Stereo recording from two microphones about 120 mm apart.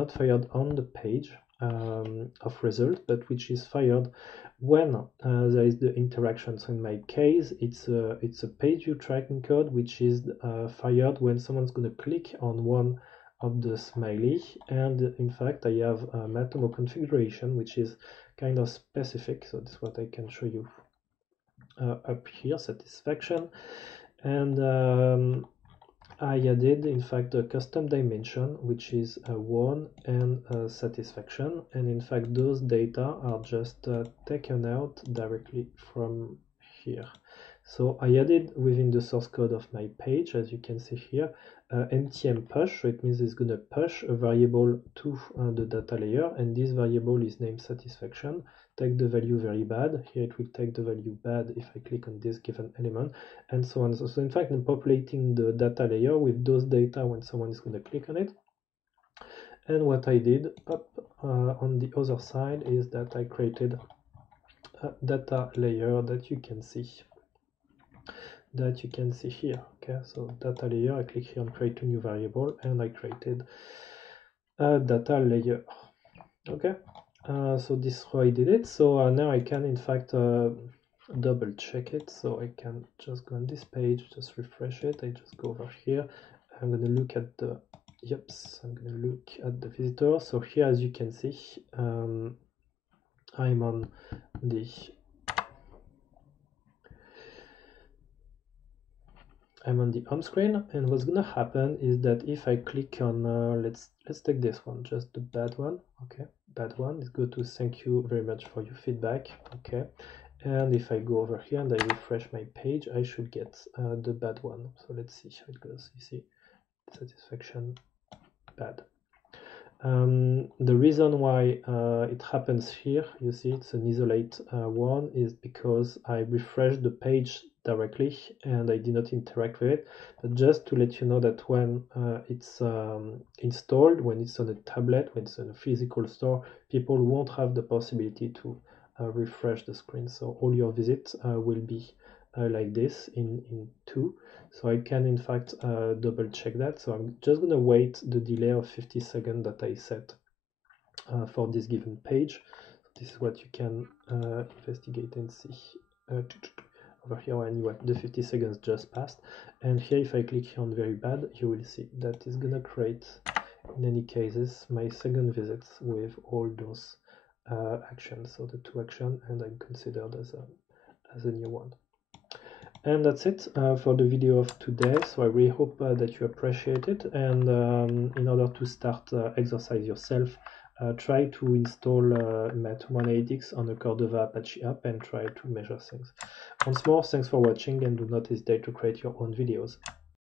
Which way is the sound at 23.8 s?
25° right (ahead or behind).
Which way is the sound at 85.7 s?
25° right (ahead or behind).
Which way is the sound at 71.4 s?
25° right (ahead or behind).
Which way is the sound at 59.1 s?
25° right (ahead or behind).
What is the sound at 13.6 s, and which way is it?
Speech, 30° right (ahead or behind).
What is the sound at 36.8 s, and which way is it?
Speech, 30° right (ahead or behind).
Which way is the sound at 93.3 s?
25° right (ahead or behind).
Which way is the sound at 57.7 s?
25° right (ahead or behind).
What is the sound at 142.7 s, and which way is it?
Speech, 30° right (ahead or behind).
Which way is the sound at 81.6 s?
25° right (ahead or behind).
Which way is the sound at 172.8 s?
25° right (ahead or behind).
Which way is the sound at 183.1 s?
30° right (ahead or behind).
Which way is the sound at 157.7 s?
25° right (ahead or behind).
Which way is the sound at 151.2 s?
25° right (ahead or behind).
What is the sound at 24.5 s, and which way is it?
Speech, 25° right (ahead or behind).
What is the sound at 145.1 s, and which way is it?
Speech, 30° right (ahead or behind).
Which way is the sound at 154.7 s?
25° right (ahead or behind).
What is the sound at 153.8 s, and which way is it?
Speech, centre (ahead or behind).